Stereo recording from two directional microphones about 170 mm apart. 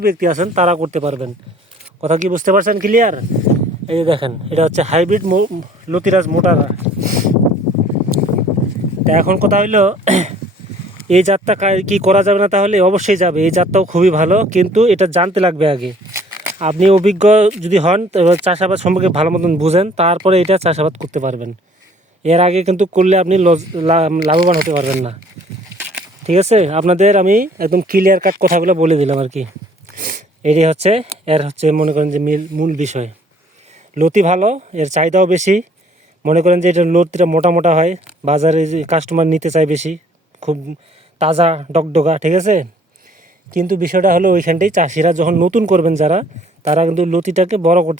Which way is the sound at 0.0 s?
55° right (ahead or behind).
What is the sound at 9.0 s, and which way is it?
Speech, 55° right (ahead or behind).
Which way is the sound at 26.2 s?
40° right (ahead or behind).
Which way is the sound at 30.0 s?
60° right (ahead or behind).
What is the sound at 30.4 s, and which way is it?
A man's voice, 40° right (ahead or behind).